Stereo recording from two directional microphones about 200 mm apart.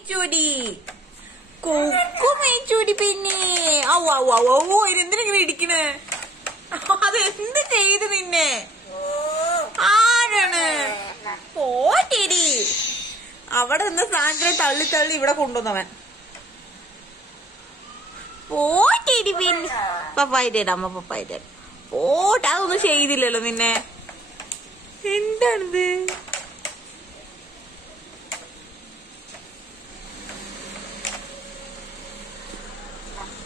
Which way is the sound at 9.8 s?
Centre (ahead or behind).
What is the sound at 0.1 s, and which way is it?
Speech, 10° right (ahead or behind).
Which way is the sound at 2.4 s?
10° right (ahead or behind).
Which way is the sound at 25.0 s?
5° left (ahead or behind).